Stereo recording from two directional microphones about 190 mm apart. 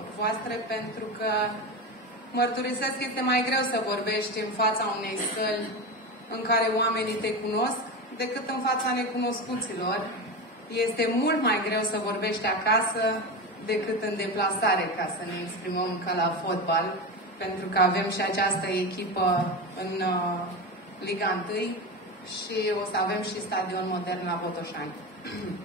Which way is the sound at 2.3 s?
60° left (ahead or behind).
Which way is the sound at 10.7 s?
60° left (ahead or behind).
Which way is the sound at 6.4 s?
55° left (ahead or behind).